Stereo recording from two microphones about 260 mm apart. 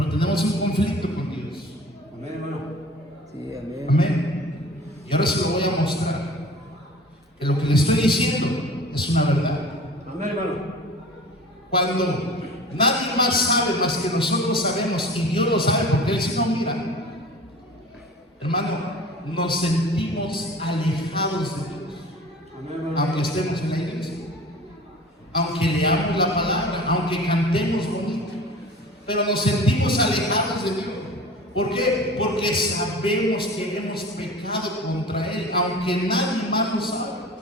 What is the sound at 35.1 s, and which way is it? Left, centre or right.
A man's voice, centre.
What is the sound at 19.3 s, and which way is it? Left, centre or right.
A man's voice, centre.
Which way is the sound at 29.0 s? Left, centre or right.
Centre.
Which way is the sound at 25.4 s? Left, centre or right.
Centre.